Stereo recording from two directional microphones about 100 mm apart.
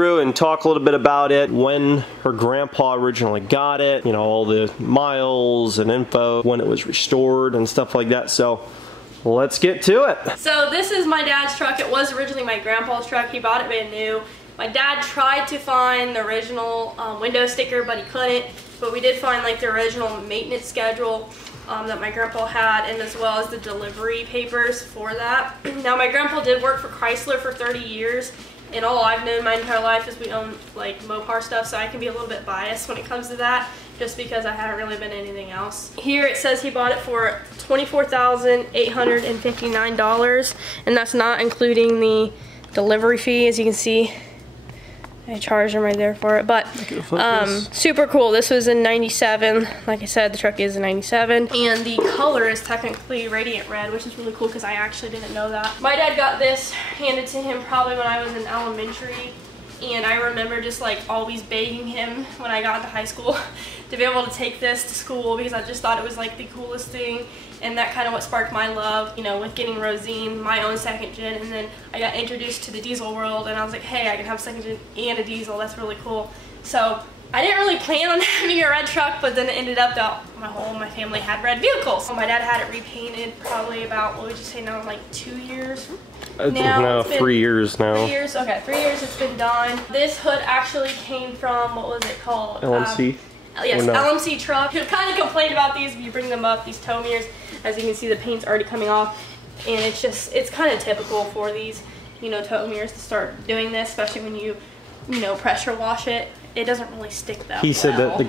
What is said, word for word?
and talk a little bit about it, when her grandpa originally got it, you know, all the miles and info, when it was restored and stuff like that. So let's get to it. So this is my dad's truck. It was originally my grandpa's truck. He bought it brand new. My dad tried to find the original um, window sticker, but he couldn't. But we did find like the original maintenance schedule um, that my grandpa had, and as well as the delivery papers for that. Now my grandpa did work for Chrysler for thirty years. And all I've known my entire life is we own like Mopar stuff, so I can be a little bit biased when it comes to that, just because I haven't really been anything else. Here it says he bought it for twenty-four thousand eight hundred fifty-nine dollars, and that's not including the delivery fee. As you can see, I charged him right there for it. But um, super cool. This was in ninety-seven. Like I said, the truck is in ninety-seven, and the color is technically radiant red, which is really cool because I actually didn't know that. My dad got this handed to him probably when I was in elementary, and I remember just like always begging him when I got to high school to be able to take this to school, because I just thought it was like the coolest thing. And that kind of what sparked my love, you know, with getting Rosine, my own second gen. And then I got introduced to the diesel world, and I was like, hey, I can have second gen and a diesel. That's really cool. So I didn't really plan on having a red truck, but then it ended up that my whole my family had red vehicles. So my dad had it repainted probably about, what would you say now, like two years? Now, no, three years now. Three years, okay, three years it's been done. This hood actually came from, what was it called? L M C? Um, yes, no? L M C truck. People kind of complained about these if you bring them up, these tow mirrors. As you can see, the paint's already coming off, and it's just, it's kind of typical for these, you know, tow mirrors to start doing this, especially when you, you know, pressure wash it. It doesn't really stick that well. He said that the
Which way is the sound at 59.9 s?
10° right (ahead or behind).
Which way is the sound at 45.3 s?
Centre (ahead or behind).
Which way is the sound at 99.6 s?
5° right (ahead or behind).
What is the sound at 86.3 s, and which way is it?
Speech, 10° left (ahead or behind).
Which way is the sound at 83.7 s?
Centre (ahead or behind).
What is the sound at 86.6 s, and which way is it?
A woman's voice, centre (ahead or behind).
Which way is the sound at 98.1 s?
25° right (ahead or behind).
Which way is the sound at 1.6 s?
60° left (ahead or behind).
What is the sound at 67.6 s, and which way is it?
A woman's voice, 10° right (ahead or behind).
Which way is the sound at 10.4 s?
Centre (ahead or behind).